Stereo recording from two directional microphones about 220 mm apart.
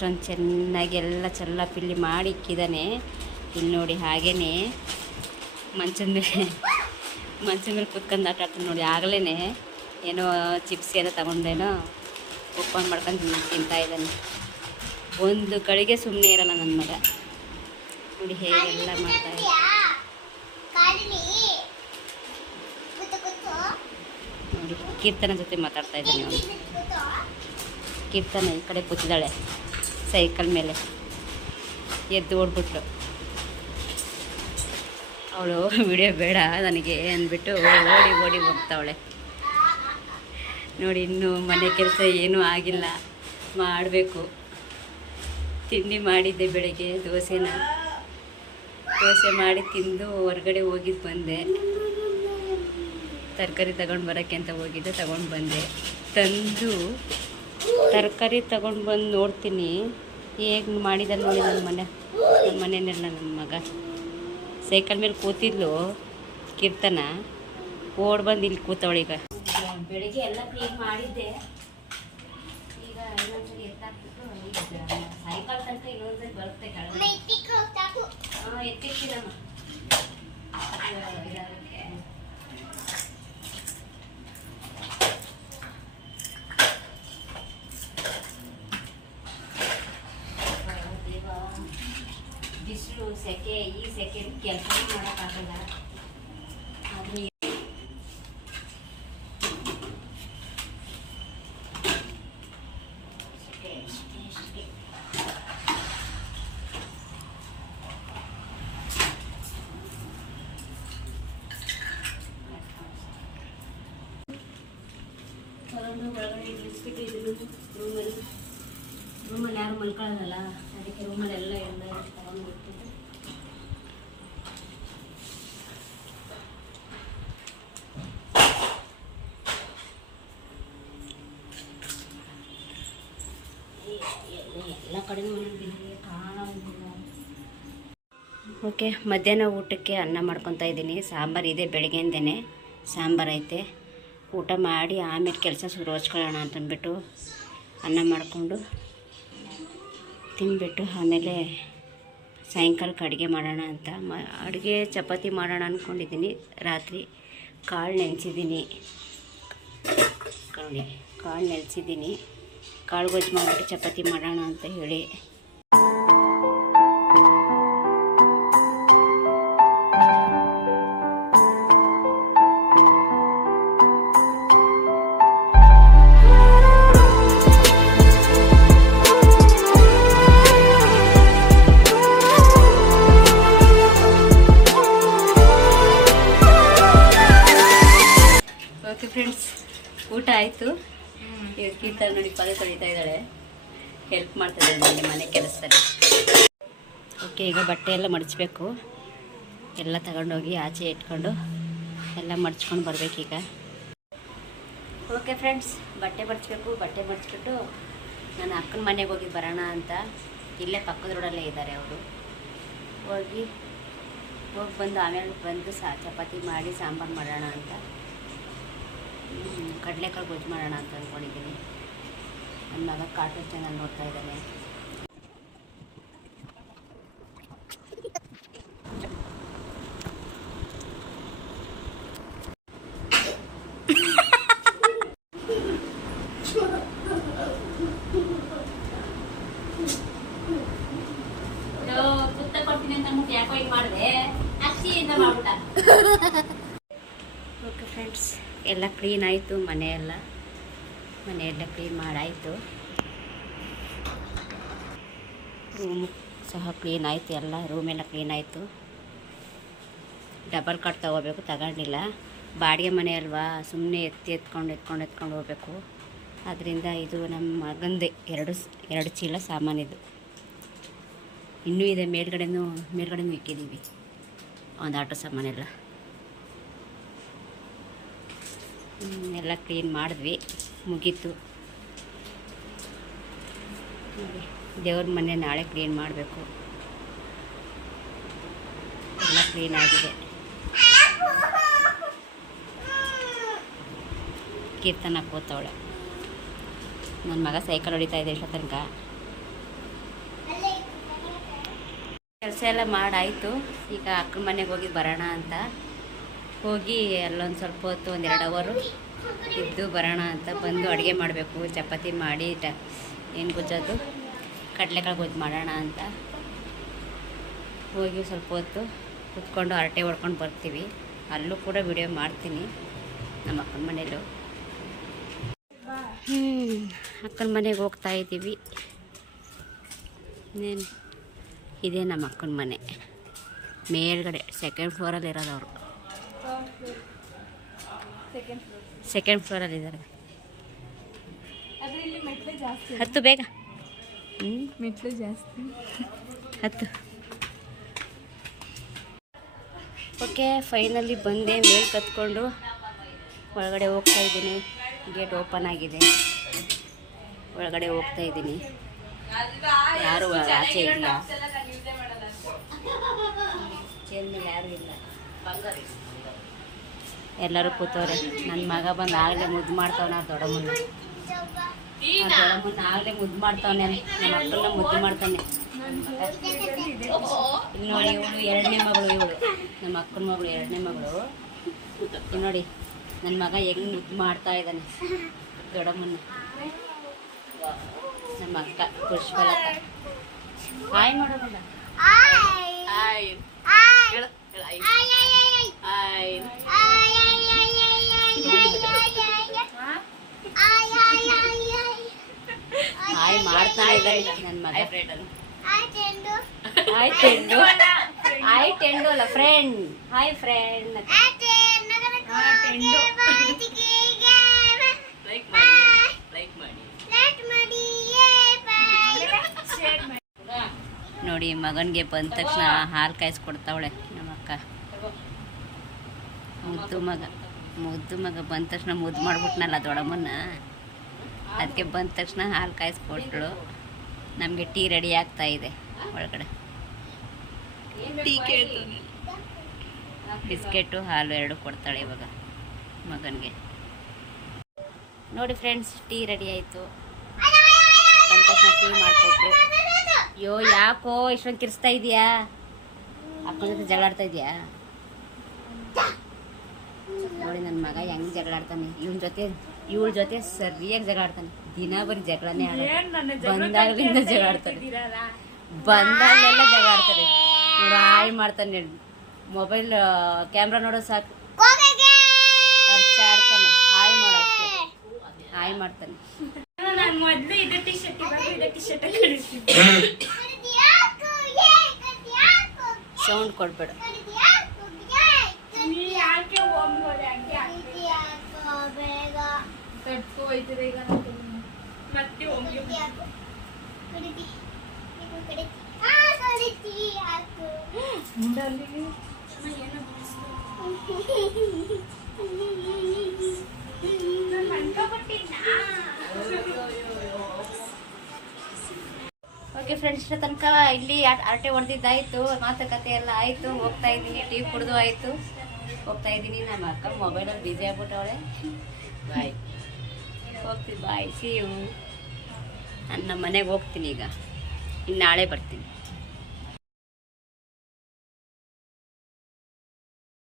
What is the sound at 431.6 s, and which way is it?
A woman's voice, 5° left (ahead or behind).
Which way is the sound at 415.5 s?
10° left (ahead or behind).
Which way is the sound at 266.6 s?
5° left (ahead or behind).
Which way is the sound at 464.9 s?
15° left (ahead or behind).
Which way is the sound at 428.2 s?
5° left (ahead or behind).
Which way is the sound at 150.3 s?
5° left (ahead or behind).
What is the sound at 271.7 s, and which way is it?
Speech, 5° left (ahead or behind).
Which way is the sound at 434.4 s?
5° left (ahead or behind).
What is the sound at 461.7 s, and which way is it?
Speech, 20° right (ahead or behind).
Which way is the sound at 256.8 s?
5° left (ahead or behind).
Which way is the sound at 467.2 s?
10° left (ahead or behind).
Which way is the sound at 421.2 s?
5° left (ahead or behind).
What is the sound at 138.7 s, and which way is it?
A woman's voice, 10° left (ahead or behind).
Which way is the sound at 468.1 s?
15° right (ahead or behind).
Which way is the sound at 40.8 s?
5° left (ahead or behind).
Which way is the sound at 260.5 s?
5° left (ahead or behind).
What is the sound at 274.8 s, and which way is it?
Speech, centre (ahead or behind).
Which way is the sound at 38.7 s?
Centre (ahead or behind).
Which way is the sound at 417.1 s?
10° left (ahead or behind).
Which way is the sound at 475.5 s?
15° right (ahead or behind).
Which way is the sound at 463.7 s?
15° right (ahead or behind).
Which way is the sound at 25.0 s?
5° left (ahead or behind).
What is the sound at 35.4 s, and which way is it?
Speech, 5° left (ahead or behind).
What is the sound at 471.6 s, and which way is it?
Child singing, 5° left (ahead or behind).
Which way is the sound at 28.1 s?
5° left (ahead or behind).